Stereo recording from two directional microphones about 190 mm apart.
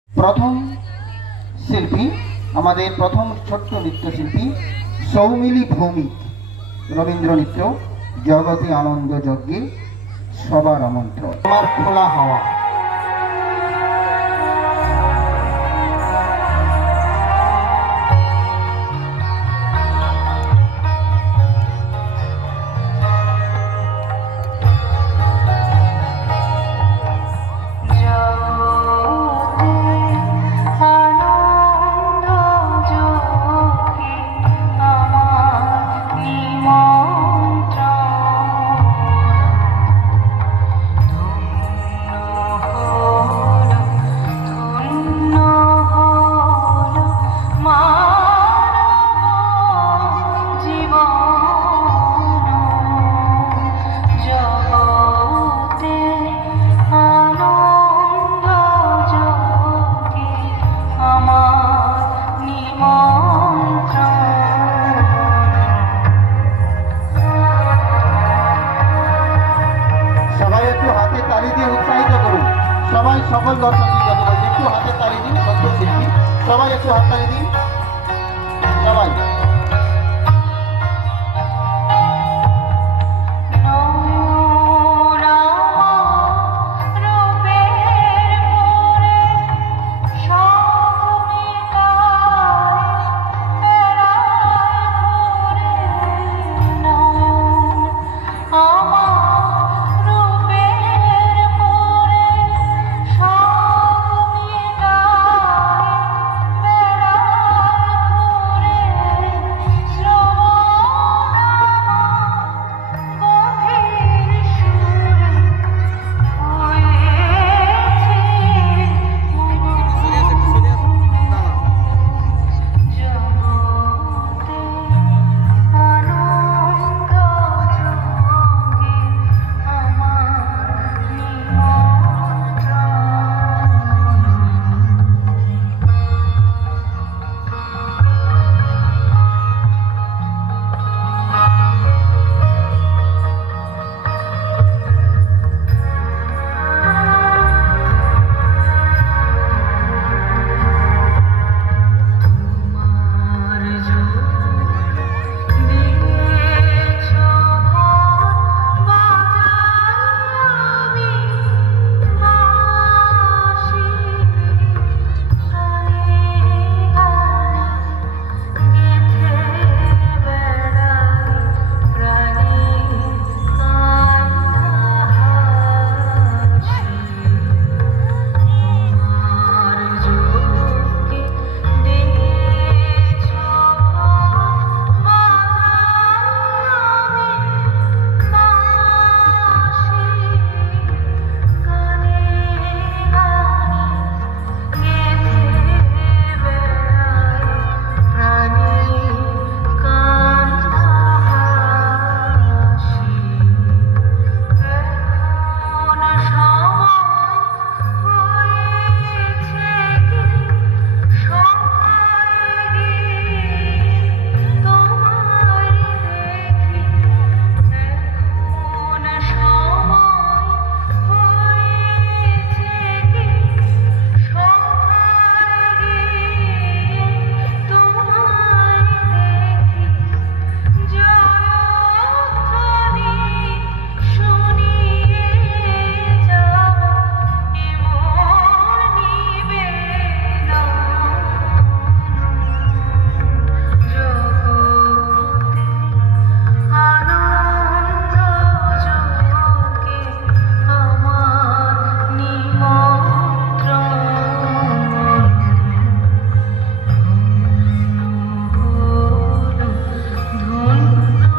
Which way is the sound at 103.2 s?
30° left (ahead or behind).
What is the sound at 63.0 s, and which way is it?
Music, 30° left (ahead or behind).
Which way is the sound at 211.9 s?
40° left (ahead or behind).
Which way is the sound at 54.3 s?
35° left (ahead or behind).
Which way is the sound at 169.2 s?
40° left (ahead or behind).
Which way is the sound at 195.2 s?
35° left (ahead or behind).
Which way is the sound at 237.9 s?
35° left (ahead or behind).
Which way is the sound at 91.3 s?
30° left (ahead or behind).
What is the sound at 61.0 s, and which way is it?
Music, 30° left (ahead or behind).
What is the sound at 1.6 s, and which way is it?
A woman's voice, 30° left (ahead or behind).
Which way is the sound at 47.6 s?
30° left (ahead or behind).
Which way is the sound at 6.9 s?
40° left (ahead or behind).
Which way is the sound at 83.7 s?
35° left (ahead or behind).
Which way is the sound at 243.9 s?
40° left (ahead or behind).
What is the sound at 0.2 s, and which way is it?
A man's voice, 35° left (ahead or behind).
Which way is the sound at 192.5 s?
35° left (ahead or behind).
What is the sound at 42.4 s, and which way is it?
Music, 30° left (ahead or behind).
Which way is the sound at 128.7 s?
40° left (ahead or behind).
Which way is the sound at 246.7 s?
35° left (ahead or behind).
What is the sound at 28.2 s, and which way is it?
Mantra, 30° left (ahead or behind).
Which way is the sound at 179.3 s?
40° left (ahead or behind).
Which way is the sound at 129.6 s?
40° left (ahead or behind).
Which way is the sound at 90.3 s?
30° left (ahead or behind).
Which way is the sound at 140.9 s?
30° left (ahead or behind).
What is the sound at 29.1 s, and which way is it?
Music, 30° left (ahead or behind).